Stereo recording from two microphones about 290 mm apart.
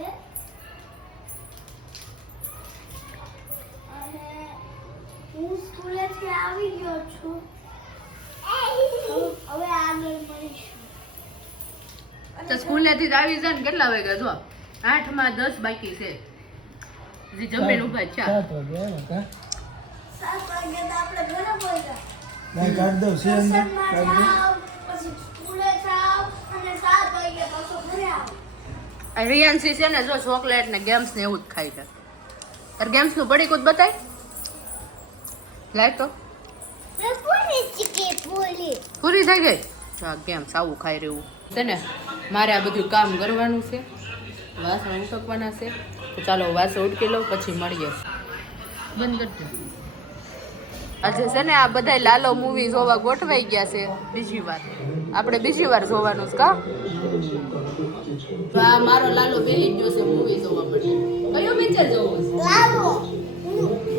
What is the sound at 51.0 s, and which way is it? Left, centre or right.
A woman's voice, centre.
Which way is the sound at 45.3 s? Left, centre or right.
Centre.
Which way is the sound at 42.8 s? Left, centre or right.
Centre.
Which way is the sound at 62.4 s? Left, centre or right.
Centre.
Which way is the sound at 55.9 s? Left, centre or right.
Centre.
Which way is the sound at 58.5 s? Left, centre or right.
Centre.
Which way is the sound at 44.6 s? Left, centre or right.
Centre.